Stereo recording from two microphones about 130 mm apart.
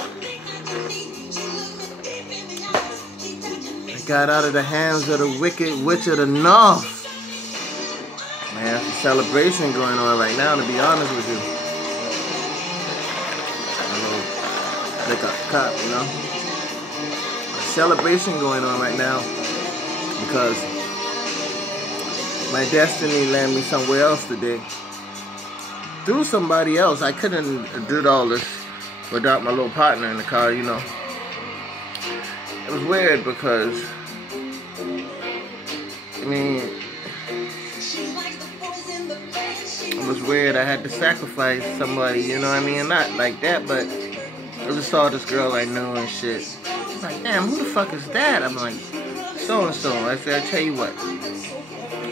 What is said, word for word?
I got out of the hands of the wicked witch of the north. Man, that's a celebration going on right now, to be honest with you. I know, like a cop, you know? A celebration going on right now because my destiny landed me somewhere else today. Through somebody else. I couldn't do all this without my little partner in the car, you know. It was weird because, I mean, it was weird. I had to sacrifice somebody, you know what I mean? Not like that, but I just saw this girl I knew and shit. I'm like, damn, who the fuck is that? I'm like, so-and-so. I said, I tell you what.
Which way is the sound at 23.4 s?
20° left (ahead or behind).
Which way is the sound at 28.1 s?
10° right (ahead or behind).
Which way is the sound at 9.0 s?
10° left (ahead or behind).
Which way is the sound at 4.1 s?
10° left (ahead or behind).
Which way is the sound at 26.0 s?
15° left (ahead or behind).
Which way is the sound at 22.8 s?
10° left (ahead or behind).